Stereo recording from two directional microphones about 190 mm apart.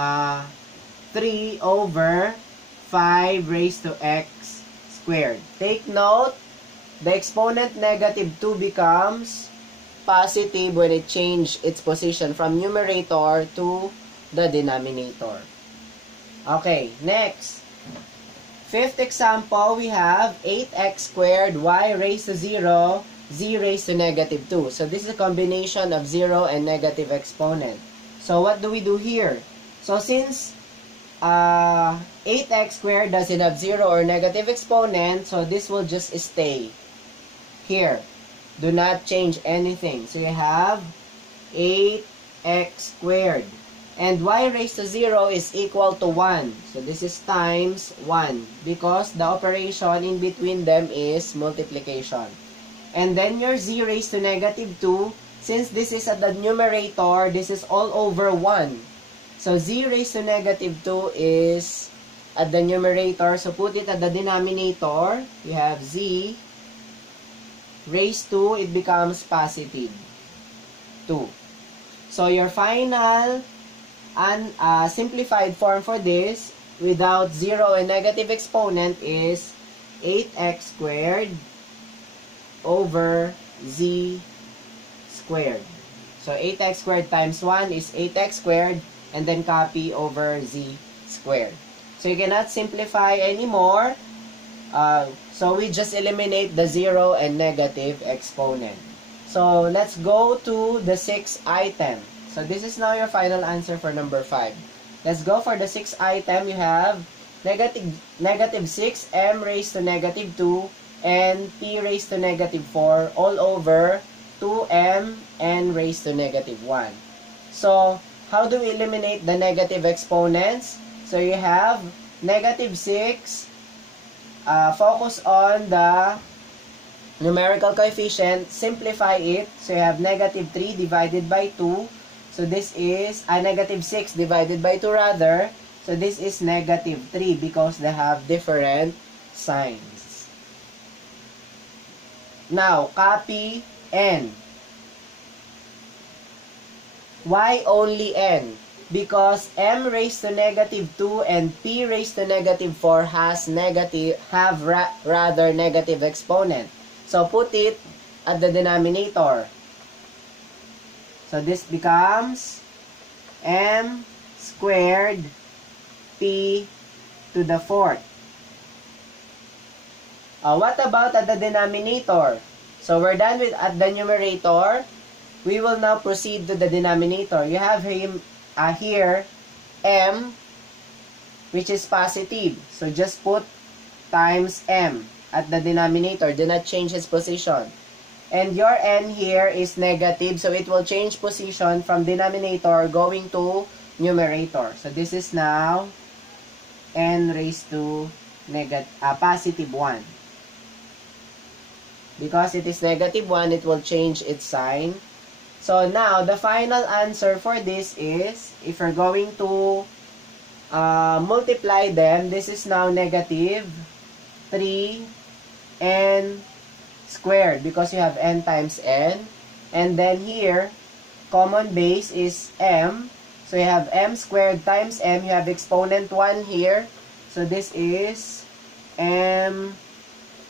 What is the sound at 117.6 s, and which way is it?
Speech, 20° right (ahead or behind).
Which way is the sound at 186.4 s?
30° right (ahead or behind).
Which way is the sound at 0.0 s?
10° right (ahead or behind).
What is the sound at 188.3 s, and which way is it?
Speech, 15° right (ahead or behind).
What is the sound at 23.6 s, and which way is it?
Speech, 25° right (ahead or behind).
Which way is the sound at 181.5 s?
20° right (ahead or behind).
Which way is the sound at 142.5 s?
25° right (ahead or behind).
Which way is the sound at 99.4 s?
25° right (ahead or behind).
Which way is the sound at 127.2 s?
25° right (ahead or behind).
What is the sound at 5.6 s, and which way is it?
Speech, 20° right (ahead or behind).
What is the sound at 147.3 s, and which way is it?
Speech, 20° right (ahead or behind).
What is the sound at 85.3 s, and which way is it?
Speech, 15° right (ahead or behind).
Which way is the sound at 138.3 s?
30° right (ahead or behind).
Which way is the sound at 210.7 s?
20° right (ahead or behind).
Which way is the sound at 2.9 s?
10° right (ahead or behind).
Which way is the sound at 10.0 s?
25° right (ahead or behind).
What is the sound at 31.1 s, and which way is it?
Speech, 20° right (ahead or behind).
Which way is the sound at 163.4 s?
15° right (ahead or behind).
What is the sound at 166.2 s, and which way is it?
Speech, 15° right (ahead or behind).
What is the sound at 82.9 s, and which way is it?
Speech, 20° right (ahead or behind).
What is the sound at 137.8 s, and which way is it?
Speech, 20° right (ahead or behind).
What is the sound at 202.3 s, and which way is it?
Speech, 20° right (ahead or behind).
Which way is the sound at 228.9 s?
15° right (ahead or behind).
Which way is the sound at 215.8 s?
15° right (ahead or behind).